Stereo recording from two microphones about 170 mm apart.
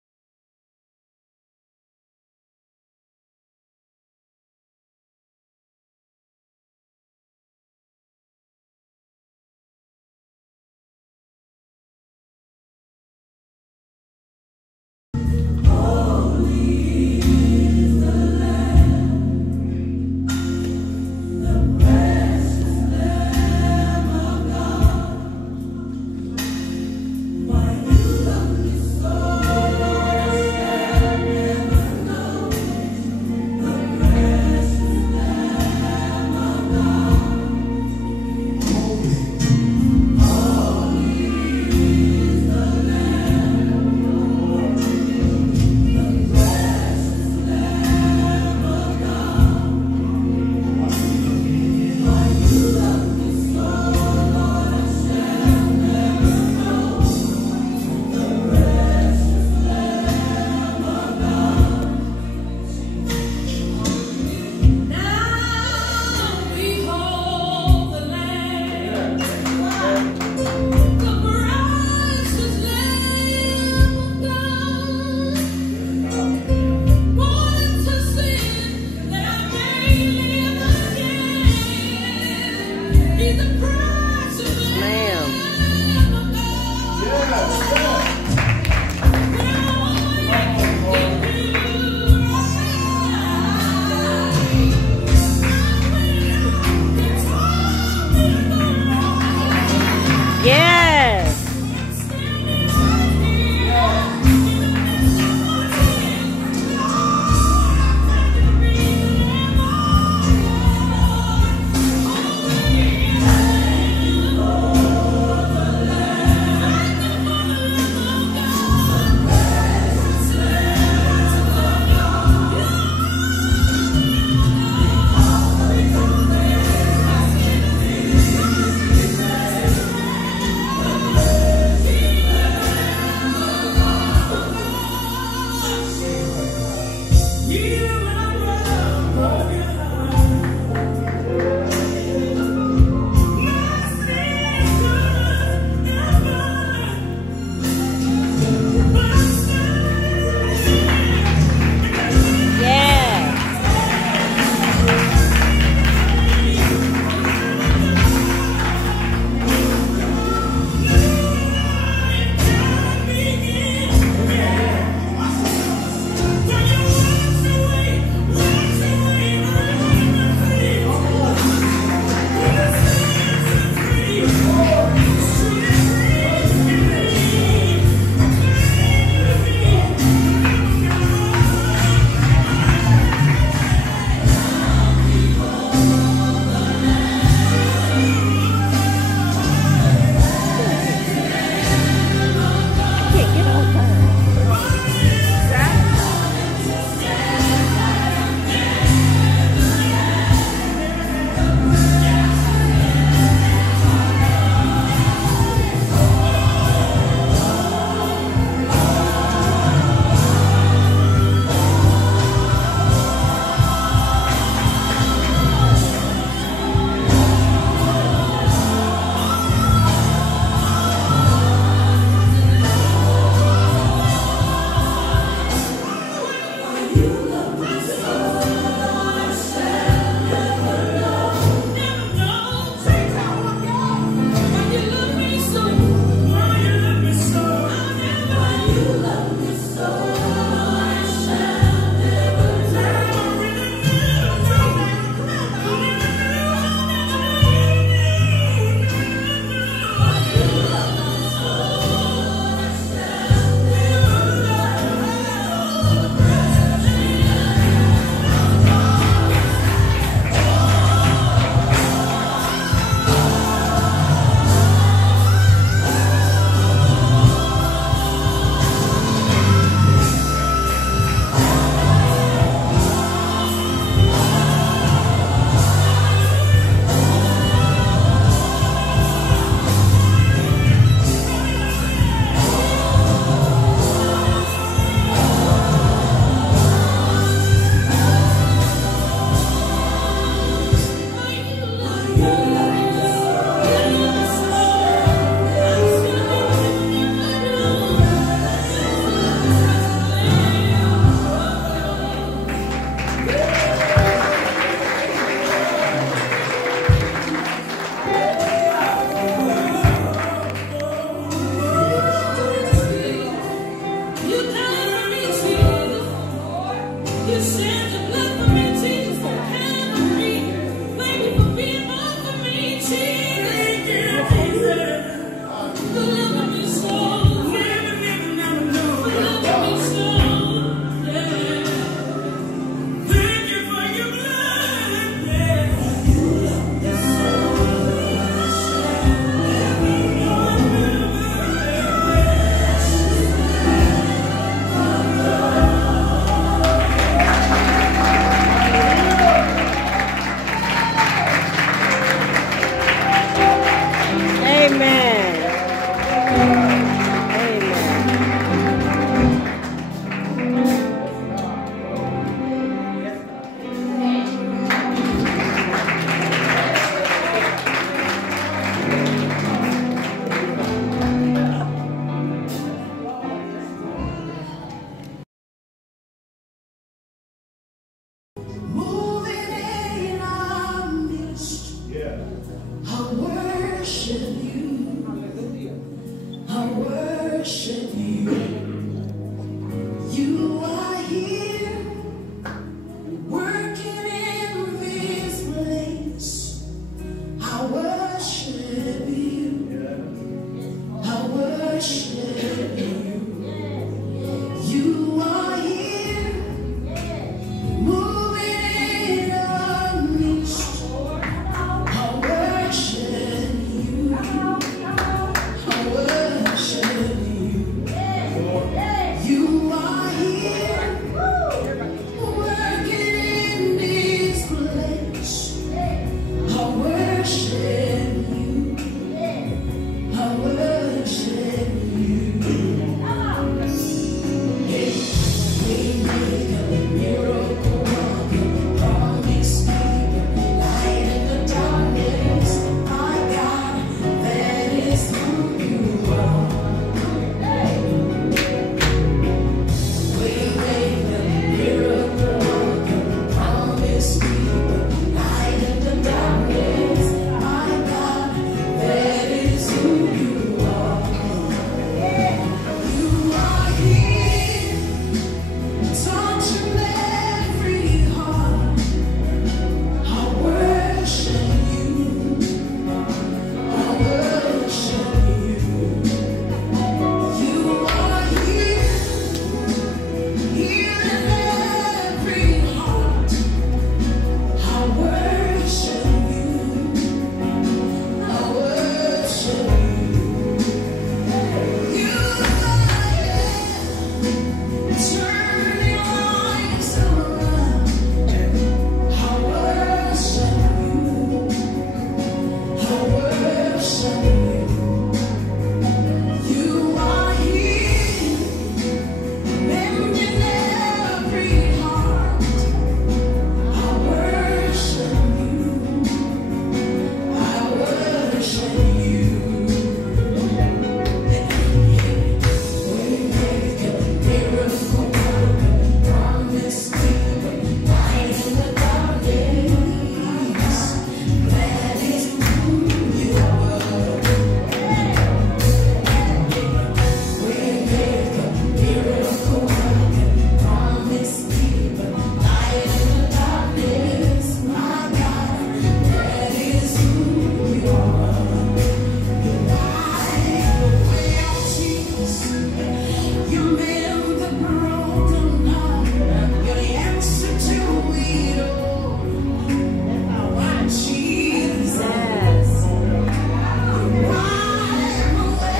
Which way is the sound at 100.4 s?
5° left (ahead or behind).